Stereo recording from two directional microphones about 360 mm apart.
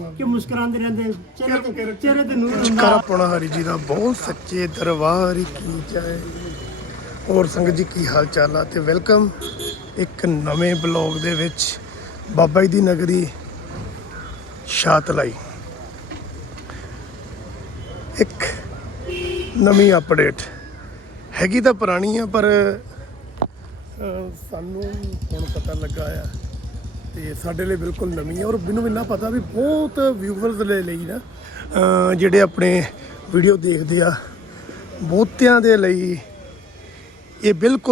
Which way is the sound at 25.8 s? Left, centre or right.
Centre.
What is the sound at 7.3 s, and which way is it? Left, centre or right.
A man's voice, centre.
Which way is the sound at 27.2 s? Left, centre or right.
Centre.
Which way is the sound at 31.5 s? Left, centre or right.
Right.